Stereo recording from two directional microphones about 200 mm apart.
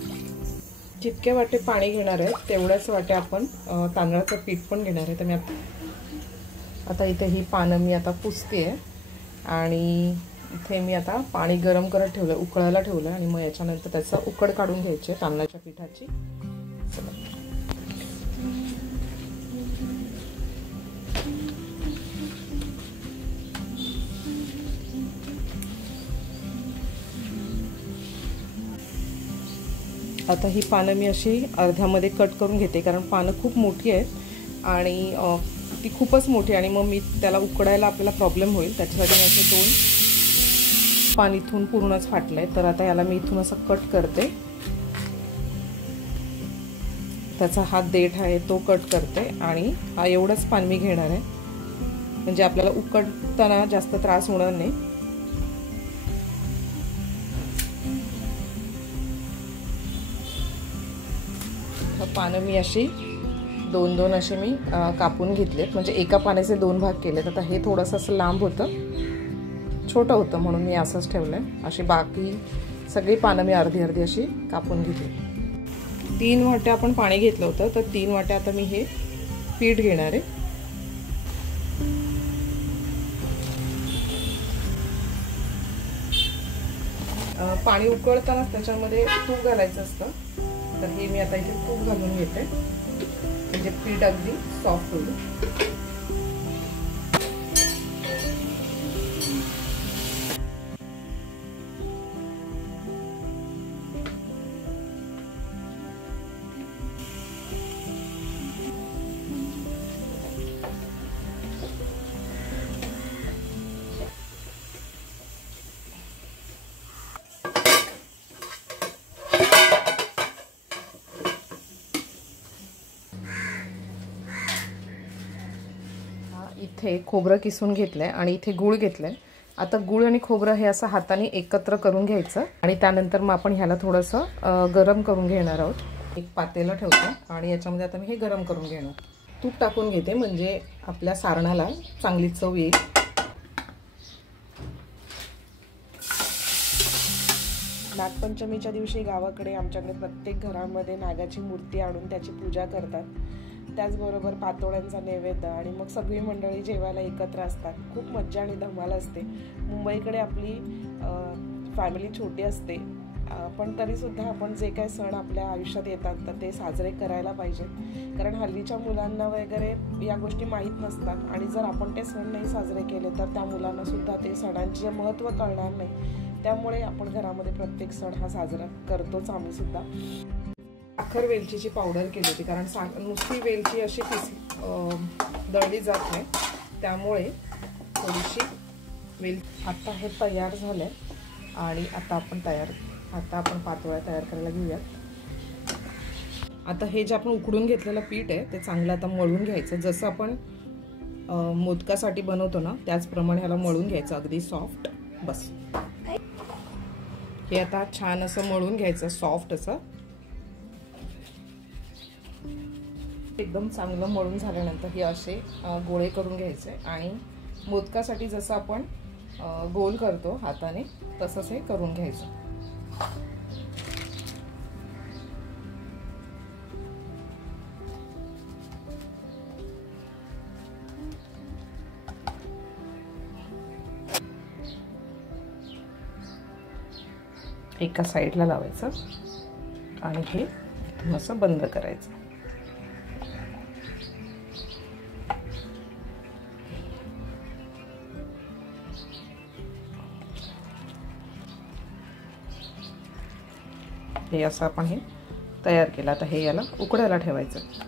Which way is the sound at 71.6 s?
15° left (ahead or behind).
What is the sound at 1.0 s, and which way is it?
Speech, 30° left (ahead or behind).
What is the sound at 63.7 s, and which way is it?
A woman's voice, 15° left (ahead or behind).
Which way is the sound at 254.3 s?
5° left (ahead or behind).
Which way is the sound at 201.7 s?
30° left (ahead or behind).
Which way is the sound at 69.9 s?
15° left (ahead or behind).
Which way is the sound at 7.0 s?
15° left (ahead or behind).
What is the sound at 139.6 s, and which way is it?
Speech, 20° left (ahead or behind).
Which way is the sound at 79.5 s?
40° left (ahead or behind).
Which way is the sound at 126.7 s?
15° left (ahead or behind).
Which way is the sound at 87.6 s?
50° right (ahead or behind).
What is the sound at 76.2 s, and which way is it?
Speech, 40° left (ahead or behind).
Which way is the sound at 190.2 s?
20° left (ahead or behind).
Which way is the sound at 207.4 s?
35° left (ahead or behind).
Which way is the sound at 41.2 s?
35° left (ahead or behind).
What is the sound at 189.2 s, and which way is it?
A woman's voice, 40° left (ahead or behind).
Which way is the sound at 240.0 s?
10° left (ahead or behind).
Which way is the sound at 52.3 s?
40° left (ahead or behind).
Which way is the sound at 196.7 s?
30° left (ahead or behind).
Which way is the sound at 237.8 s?
5° left (ahead or behind).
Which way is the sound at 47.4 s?
40° left (ahead or behind).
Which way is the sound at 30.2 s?
40° left (ahead or behind).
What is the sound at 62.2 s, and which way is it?
Speech, 30° left (ahead or behind).